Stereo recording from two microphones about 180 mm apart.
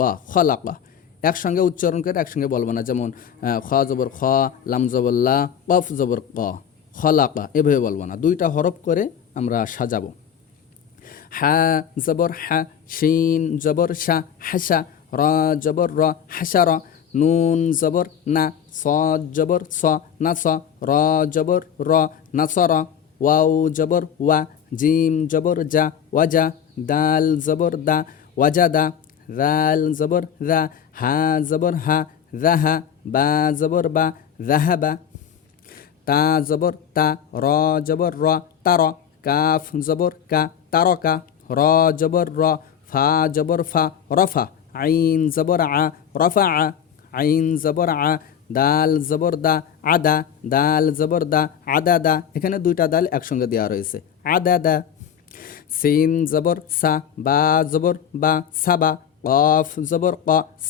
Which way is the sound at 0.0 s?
50° left (ahead or behind).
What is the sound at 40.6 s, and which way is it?
Speech, 55° left (ahead or behind).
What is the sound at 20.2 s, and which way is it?
Speech, 50° left (ahead or behind).